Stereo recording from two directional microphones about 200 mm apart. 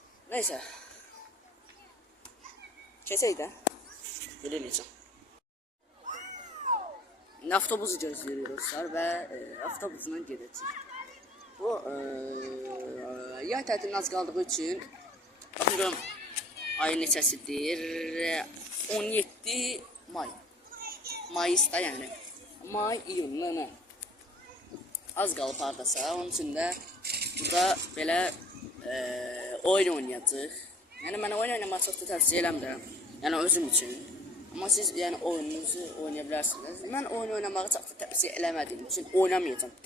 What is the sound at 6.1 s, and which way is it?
Cat, 40° right (ahead or behind).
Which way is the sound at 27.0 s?
55° right (ahead or behind).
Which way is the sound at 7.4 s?
10° left (ahead or behind).